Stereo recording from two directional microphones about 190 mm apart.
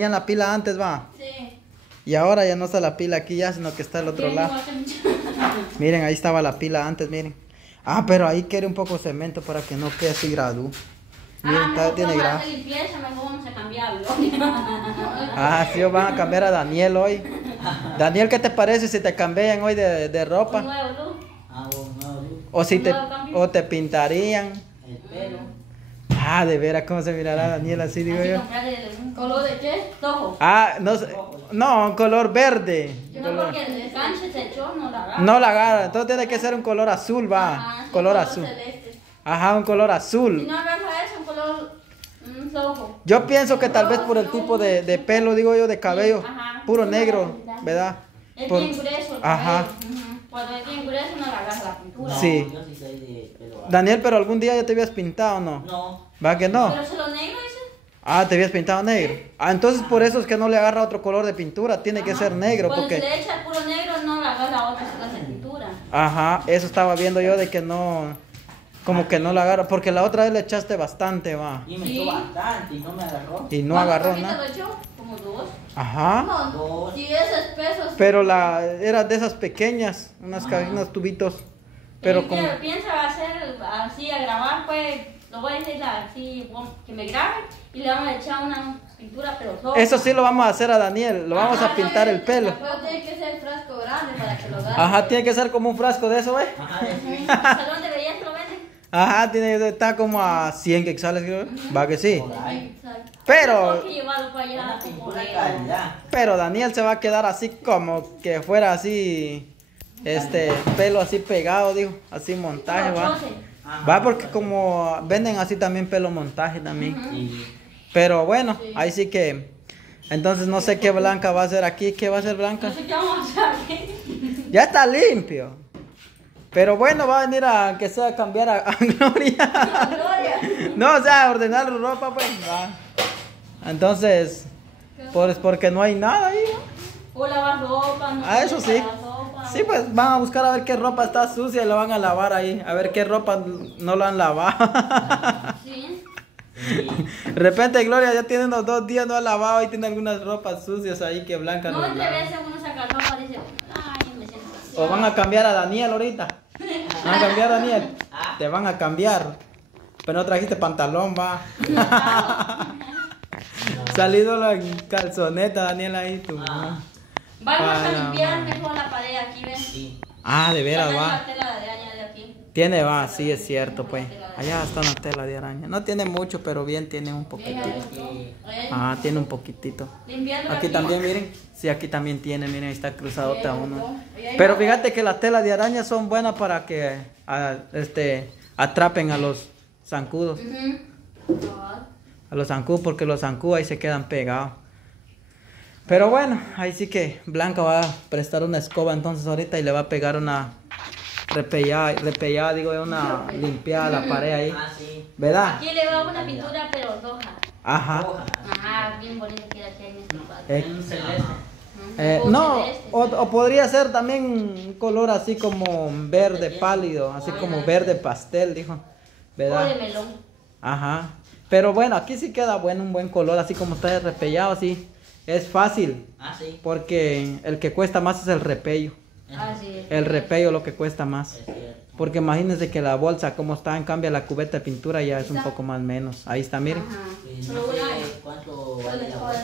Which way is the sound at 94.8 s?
10° left (ahead or behind).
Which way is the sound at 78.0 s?
5° right (ahead or behind).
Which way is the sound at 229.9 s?
Centre (ahead or behind).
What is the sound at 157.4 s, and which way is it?
A man's voice, 5° left (ahead or behind).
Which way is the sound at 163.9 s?
10° left (ahead or behind).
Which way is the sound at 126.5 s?
Centre (ahead or behind).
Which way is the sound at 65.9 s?
Centre (ahead or behind).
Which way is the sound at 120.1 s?
10° right (ahead or behind).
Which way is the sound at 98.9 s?
Centre (ahead or behind).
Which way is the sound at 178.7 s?
10° left (ahead or behind).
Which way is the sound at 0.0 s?
5° right (ahead or behind).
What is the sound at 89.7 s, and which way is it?
A man's voice, centre (ahead or behind).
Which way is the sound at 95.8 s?
10° left (ahead or behind).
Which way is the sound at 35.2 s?
Centre (ahead or behind).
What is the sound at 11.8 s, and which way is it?
Speech, centre (ahead or behind).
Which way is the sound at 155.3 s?
5° left (ahead or behind).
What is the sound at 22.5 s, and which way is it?
Speech, centre (ahead or behind).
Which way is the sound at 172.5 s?
10° left (ahead or behind).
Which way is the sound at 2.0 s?
Centre (ahead or behind).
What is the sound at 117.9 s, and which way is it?
Speech, centre (ahead or behind).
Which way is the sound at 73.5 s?
Centre (ahead or behind).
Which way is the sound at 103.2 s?
Centre (ahead or behind).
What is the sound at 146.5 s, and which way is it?
Speech, centre (ahead or behind).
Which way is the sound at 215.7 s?
Centre (ahead or behind).